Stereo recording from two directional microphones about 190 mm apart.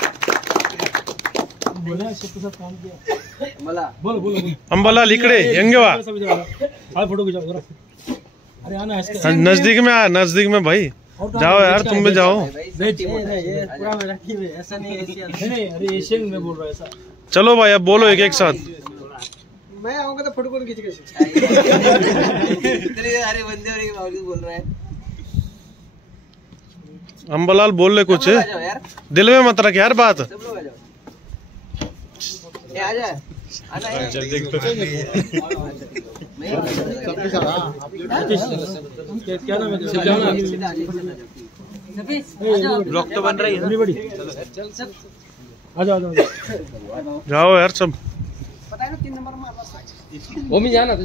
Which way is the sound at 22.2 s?
60° left (ahead or behind).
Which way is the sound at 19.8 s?
65° left (ahead or behind).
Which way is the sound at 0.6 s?
60° left (ahead or behind).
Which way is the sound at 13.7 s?
15° left (ahead or behind).